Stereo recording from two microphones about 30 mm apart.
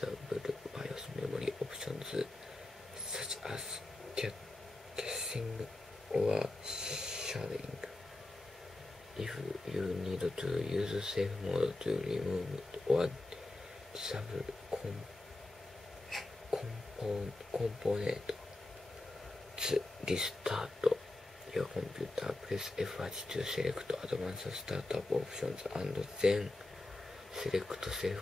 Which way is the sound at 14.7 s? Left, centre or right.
Right.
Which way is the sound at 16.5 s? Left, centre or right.
Centre.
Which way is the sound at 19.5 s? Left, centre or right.
Right.